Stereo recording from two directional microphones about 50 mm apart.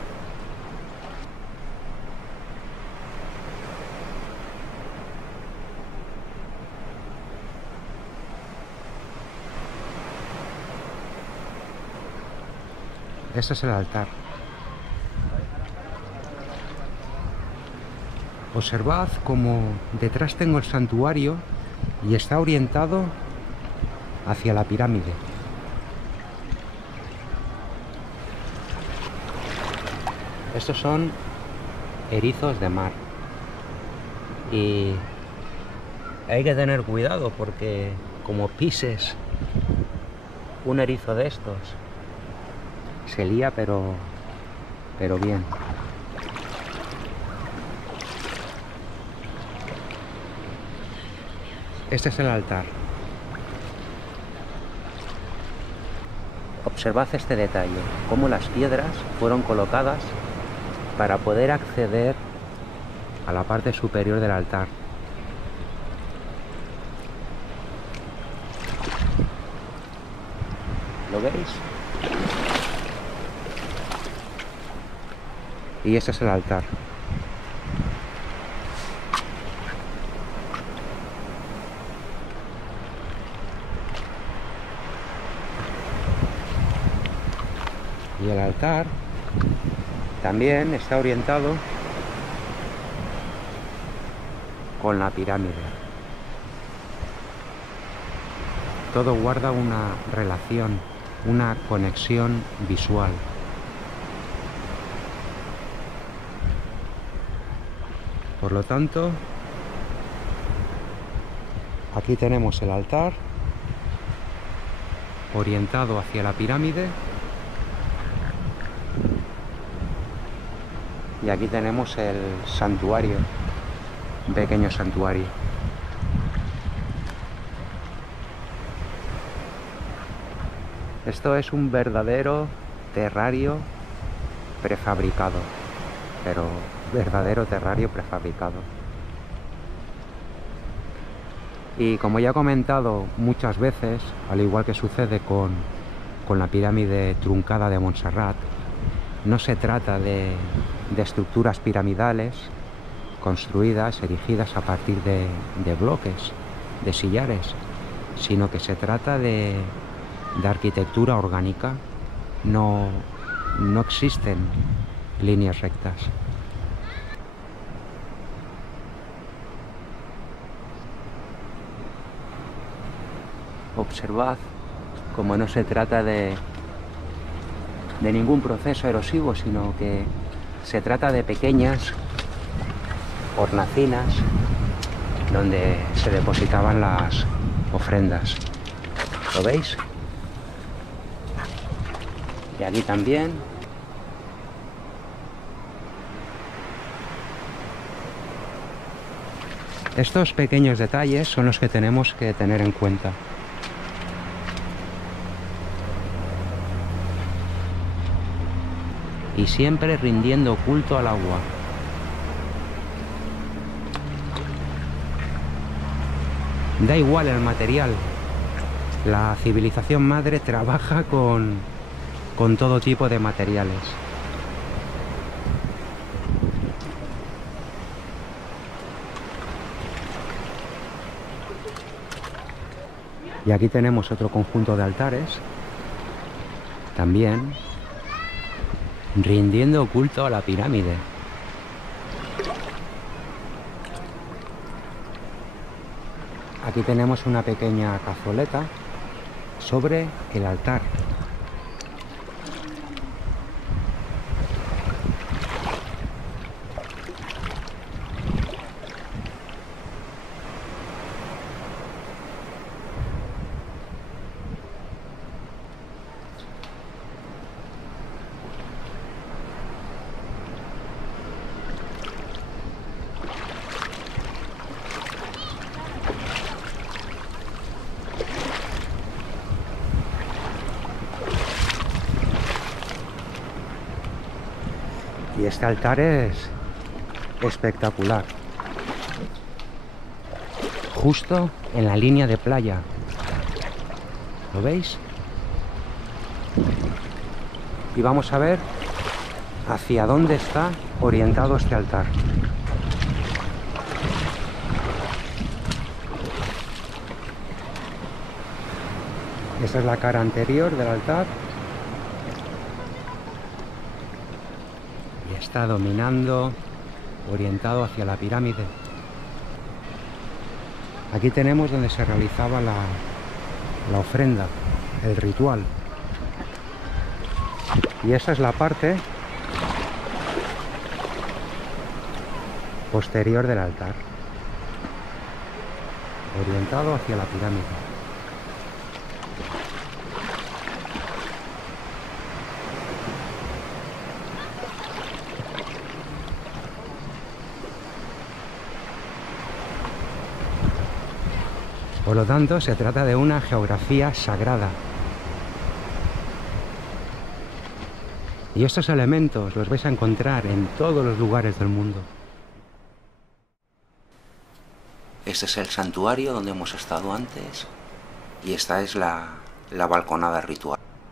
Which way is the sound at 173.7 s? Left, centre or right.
Centre.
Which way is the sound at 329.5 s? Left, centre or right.
Centre.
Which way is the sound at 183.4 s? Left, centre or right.
Centre.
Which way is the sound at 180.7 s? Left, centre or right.
Centre.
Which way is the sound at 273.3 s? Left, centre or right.
Centre.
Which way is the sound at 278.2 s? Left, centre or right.
Centre.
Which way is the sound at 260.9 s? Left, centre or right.
Centre.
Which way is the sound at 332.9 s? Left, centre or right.
Centre.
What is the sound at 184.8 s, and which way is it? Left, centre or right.
Vehicle, centre.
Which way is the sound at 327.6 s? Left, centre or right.
Centre.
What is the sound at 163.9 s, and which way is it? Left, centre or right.
Speech, right.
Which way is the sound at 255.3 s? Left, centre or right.
Centre.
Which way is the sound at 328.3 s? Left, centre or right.
Centre.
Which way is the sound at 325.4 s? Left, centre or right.
Right.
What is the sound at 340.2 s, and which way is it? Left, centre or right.
Boat, centre.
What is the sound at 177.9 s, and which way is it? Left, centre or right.
Speech, centre.